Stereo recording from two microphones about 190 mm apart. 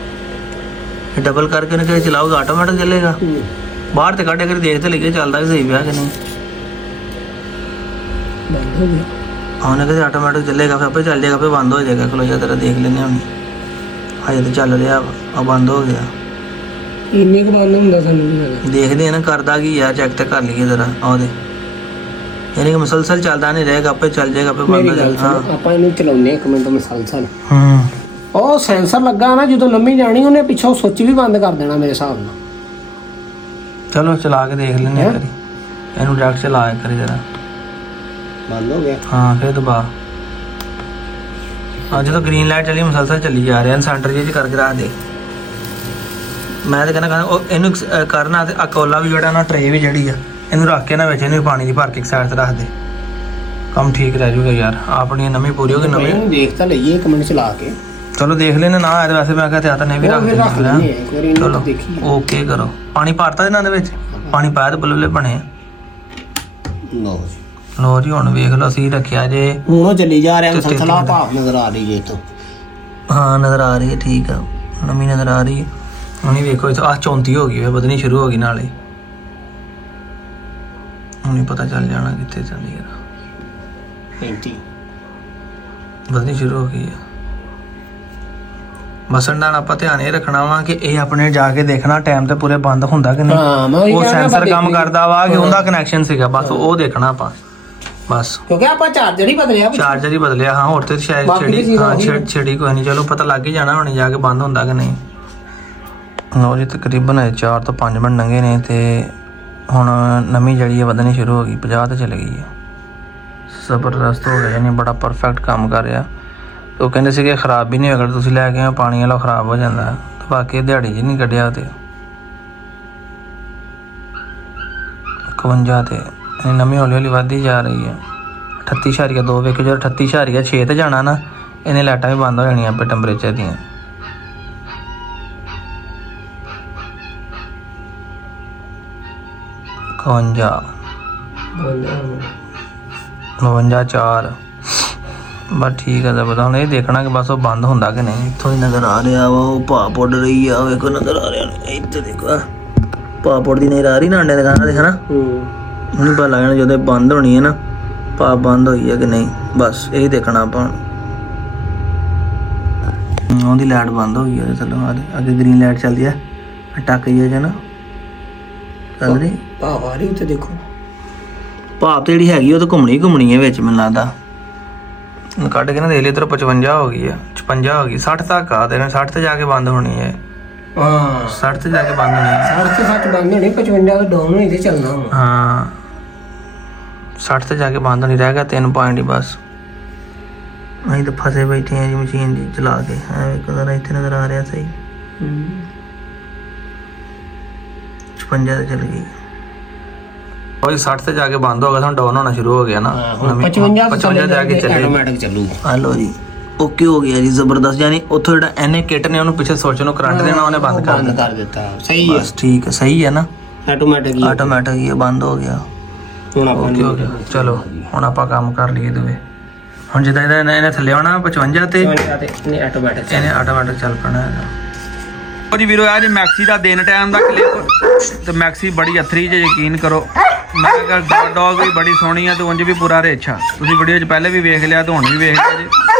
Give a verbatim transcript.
Double करके ना कहीं चलाओगे ऑटोमेटिक चलेगा। बाहर से काटे कर देखते लगे चलता भी सही पिया कि नहीं। हमने कहा ऑटोमेटिक चलेगा फिर आपे चल जाएगा, फिर बंद हो जाएगा। खलो तेरा देख लेने हमने अजे तो चल रहा अब बंद हो गया। इन्ने को बंद होंदा सानू देखते हैं ना करदा की यार चेक तो कर लीजिए जरा। और यानी कि मुसलसल चलता नहीं रहेगा, आपे चल जाएगा फिर बंद हो जाएगा। हां ਆਪਾਂ ਇਹਨੂੰ ਚਲਾਉਨੇ ਇੱਕ ਮਿੰਟ ਮੁਸਲਸਲ। ਹੂੰ ਉਹ ਸੈਂਸਰ ਲੱਗਾ ਨਾ ਜਦੋਂ ਲੰਮੀ ਜਾਣੀ ਉਹਨੇ ਪਿੱਛੋਂ ਸੁੱਚ ਵੀ ਬੰਦ ਕਰ ਦੇਣਾ ਮੇਰੇ ਹਿਸਾਬ ਨਾਲ। ਚਲੋ ਚਲਾ ਕੇ ਦੇਖ ਲੈਂਦੇ ਆ ਕਰੀ ਇਹਨੂੰ ਡਾਇਰੈਕਟ ਚਲਾ ਕੇ ਕਰੀ ਜਰਾ। ਬੰਦ ਹੋ ਗਿਆ। ਹਾਂ ਫਿਰ ਦਬਾ ਆ ਜਦੋਂ ਗ੍ਰੀਨ ਲਾਈਟ ਚਲੀ ਮੁਸਲਸਲ ਚੱਲੀ ਜਾ ਰਿਹਾ। ਸੈਂਟਰ ਜੀ ਕਰਕੇ ਰੱਖ ਦੇ। ਮੈਂ ਤਾਂ ਕਹਿੰਦਾ ਉਹ ਇਹਨੂੰ ਕਰਨਾ ਤੇ ਅਕੋਲਾ ਵੀ ਜਿਹੜਾ ਨਾ ਟਰੇ ਵੀ ਜਿਹੜੀ ਆ ਇਹਨੂੰ ਰੱਖ ਕੇ ਨਾ ਵਿੱਚ ਇਹਨੂੰ ਪਾਣੀ ਦੀ ਭਰ ਕੇ ਇੱਕ ਸਾਈਡ ਤੇ ਰੱਖ ਦੇ। ਕੰਮ ਠੀਕ ਰਹਿ ਜੂਗਾ ਯਾਰ। ਆਪਣੀ ਨਵੀਂ ਪੂਰੀ ਹੋ ਗਈ। ਨਵੀਂ ਦੇਖ ਤਾਂ ਲਈਏ ਇੱਕ ਮਿੰਟ ਚਲਾ ਕੇ। चलो देख लेना ना आया वैसे मैं कहते आता नहीं भी रख देना। चलो ओके करो। पानी भरता ना दे विच पानी पाया तो बल्ले बने लो जी। लो जी हुण वेख लो सी रखिया जे हुण चली जा रहा है। मुसलसल भाप नजर आ रही है तो हाँ नजर आ रही है। ठीक है नवी नजर आ रही है। हुण वेखो आ चौंती हो गई है बदनी शुरू हो गई नाले। हुण पता चल जाना कित्थे चली है। पैंती बदनी शुरू हो गई है। मसन नाल ਆਪਾਂ ਧਿਆਨ ਇਹ ਰੱਖਣਾ ਵਾ ਕਿ ਇਹ ਆਪਣੇ ਜਾ ਕੇ ਦੇਖਣਾ ਟਾਈਮ ਤੇ ਪੂਰੇ ਬੰਦ ਹੁੰਦਾ ਕਿ ਨਹੀਂ। ਉਹ ਸੈਂਸਰ ਕੰਮ ਕਰਦਾ ਵਾ ਕਿ ਉਹਦਾ ਕਨੈਕਸ਼ਨ ਸੀਗਾ ਬਸ ਉਹ ਦੇਖਣਾ ਆਪਾਂ ਬਸ। ਕਿਉਂਕਿ ਆਪਾਂ ਚਾਰਜਰ ਹੀ ਬਦਲਿਆ ਚਾਰਜਰ ਹੀ ਬਦਲਿਆ। ਹਾਂ ਹੋਰ ਤੇ ਸ਼ਾਇਦ ਛੇੜੀ ਹਾਂ ਛੇੜ ਛੇੜੀ ਕੋਈ ਨਹੀਂ। ਚਲੋ ਪਤਾ ਲੱਗ ਹੀ ਜਾਣਾ ਹੁਣ ਜਾ ਕੇ ਬੰਦ ਹੁੰਦਾ ਕਿ ਨਹੀਂ। ਲਓ ਜੀ ਤਕਰੀਬਨ ਚਾਰ ਤੋਂ ਪੰਜ ਮਿੰਟ ਲੰਘੇ ਨੇ ਤੇ ਹੁਣ ਨਵੀਂ ਜਿਹੜੀ ਹੈ ਵਧਣੀ ਸ਼ੁਰੂ ਹੋ ਗਈ। ਪੰਜਾਹ ਤੇ ਚਲ ਗਈ ਹੈ। ਜ਼ਬਰਦਸਤ ਹੋ ਗਿਆ ਨਹੀਂ ਬੜਾ ਪਰਫੈਕਟ ਕੰਮ ਕਰ ਰਿਹਾ। ਉਹ ਕਹਿੰਦੇ ਸੀਗੇ ਖਰਾਬ ਵੀ ਨਹੀਂ ਅਗਰ ਤੁਸੀਂ ਲੈ ਕੇ ਆਓ ਪਾਣੀ ਵਾਲਾ ਖਰਾਬ ਹੋ ਜਾਂਦਾ ਤੇ ਬਾਕੀ ਦਿਹਾੜੀ ਜੀ ਨਹੀਂ ਕੱਢਿਆ। ਤੇ ਇਕਵੰਜਾ ਤੇ ਨਵੀਂ ਹੌਲੀ ਹੌਲੀ ਵੱਧਦੀ ਜਾ ਰਹੀ ਹੈ। ਅਠੱਤੀ ਇਸ਼ਾਰੀਆ ਦੋ ਵੇਖੋ ਜਦੋਂ ਅਠੱਤੀ ਇਸ਼ਾਰੀਆ ਛੇ ਤੇ ਜਾਣਾ ਨਾ ਇਹਨੇ ਲਾਈਟਾਂ ਵੀ ਬੰਦ ਹੋ ਜਾਣੀਆਂ ਆਪੇ ਟੈਂਪਰੇਚਰ ਦੀਆਂ। ਇਕਵੰਜਾ ਬਵੰਜਾ ਚਾਰ बस ठीक है। पता हम ये देखना कि बस वो बंद होंदा कि नहीं। इत्थों ही नज़र आ रहा वा वो भाप उड़ रही है। देखो नज़र आ रहा इधर देखो भाप उड़ती नज़र आ रही ना अंडे दिखाना देखा ना नहीं पता लगना जो बंद होनी है ना भाप बंद हुई है कि नहीं। बस यही देखना आप ਉਹਦੀ ਲਾਈਟ ਬੰਦ ਹੋ ਗਈ ਹੈ। ਚਲੋ ਅੱਗੇ ਗ੍ਰੀਨ ਲਾਈਟ ਚੱਲਦੀ ਹੈ ਟੱਕ ਹੀ ਹੈ ਨਾ ਚੱਲ ਰਹੀ ਭਾਪ ਆ ਰਹੀ ਉੱਤੇ ਦੇਖੋ। ਭਾਪ ਤੇ ਜਿਹੜੀ ਹੈਗੀ ਉਹ ਤਾਂ ਘੁੰਮਣੀ ਘੁੰਮਣੀ ਹੈ ਵਿੱਚ ਮੈਨੂੰ ਲੱਗਦਾ। ਕੱਢ ਕੇ ਨਾ ਦੇਖ ਲਈ ਇੱਧਰ ਪਚਵੰਜਾ ਹੋ ਗਈ ਆ ਛਪੰਜਾ ਹੋ ਗਈ ਸੱਠ ਤੱਕ ਆ ਤੇ ਸੱਠ ਤੇ ਜਾ ਕੇ ਬੰਦ ਹੋਣੀ ਹੈ। ਹਾਂ ਸੱਠ ਤੇ ਜਾ ਕੇ ਬੰਦ ਹੋਣੀ ਹੈ। ਸੱਠ ਤੇ ਸੱਠ ਬੰਦ ਹੋਣੀ ਪਚਵੰਜਾ ਤੋਂ ਡਾਊਨ ਹੋਈ ਤੇ ਚੱਲਣਾ। ਹਾਂ ਸੱਠ ਤੇ ਜਾ ਕੇ ਬੰਦ ਹੋਣੀ ਰਹਿ ਗਿਆ ਤਿੰਨ ਪੁਆਇੰਟ ਹੀ ਬਸ। ਅਸੀਂ ਤਾਂ ਫਸੇ ਬੈਠੇ ਹਾਂ ਜੀ ਮਸ਼ੀਨ ਜੀ ਚਲਾ ਕੇ। ਐਵੇਂ ਕਦਰ ਇੱਥੇ ਨਜ਼ਰ ਆ ਰਿਹਾ ਸਹੀ ਛਪੰਜਾ ਤੇ ਚਲ ਗਈ। और साठ से जाके बंद होगा डाउन होना शुरू हो गया ना पचवंजा जाके ऑटोमेटिक चलू। हेलो जी ओके हो गया जी जबरदस्त। यानी उतो जो एने किट ने उन्होंने पिछले सोचे नु करंट देना उन्हें बंद कर बंद कर देता। सही है ठीक है सही है ना ऑटोमेटिक ऑटोमेटिक ये बंद हो गया। ओके हो गया। चलो हुण आपां काम कर लईए दोवे। हुण जिद्दां इहदा इहने थल्ले आउणा पचवंजा ते इहने ऑटोमेटिक इहने ऑटोमेटिक चल पैना है। जी वीरो आज मैक्सी का दिन टाइम का क्लिप तो मैक्सी बड़ी अथरी च यकीन करो। मैं डॉग भी बड़ी सोहनी है तो उंज भी पूरा रिच आ। तुसीं वीडियो च पहले भी वेख लिया तो हुण भी वेख लिया जी।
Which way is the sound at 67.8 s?
Centre (ahead or behind).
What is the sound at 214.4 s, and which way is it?
Speech, centre (ahead or behind).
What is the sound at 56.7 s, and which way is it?
A man's voice, 5° left (ahead or behind).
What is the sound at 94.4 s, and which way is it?
A man's voice, 5° left (ahead or behind).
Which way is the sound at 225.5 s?
Centre (ahead or behind).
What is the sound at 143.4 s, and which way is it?
A man's voice, 5° left (ahead or behind).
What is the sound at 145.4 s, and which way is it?
A man's voice, 5° left (ahead or behind).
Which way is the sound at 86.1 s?
5° left (ahead or behind).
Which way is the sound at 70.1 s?
35° left (ahead or behind).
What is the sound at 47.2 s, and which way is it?
A man's voice, centre (ahead or behind).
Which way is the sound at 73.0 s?
5° left (ahead or behind).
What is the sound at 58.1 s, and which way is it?
A man's voice, 15° left (ahead or behind).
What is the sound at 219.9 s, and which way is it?
Speech, centre (ahead or behind).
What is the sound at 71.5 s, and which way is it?
Speech, 55° left (ahead or behind).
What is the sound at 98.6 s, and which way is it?
Speech, 40° left (ahead or behind).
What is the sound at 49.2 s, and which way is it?
Speech, 25° left (ahead or behind).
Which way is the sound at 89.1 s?
5° left (ahead or behind).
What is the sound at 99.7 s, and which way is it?
A man's voice, 5° left (ahead or behind).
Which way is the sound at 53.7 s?
15° left (ahead or behind).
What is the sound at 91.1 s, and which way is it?
A man's voice, 20° left (ahead or behind).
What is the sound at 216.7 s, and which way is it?
Speech, 5° left (ahead or behind).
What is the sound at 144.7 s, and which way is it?
Gasp, 5° left (ahead or behind).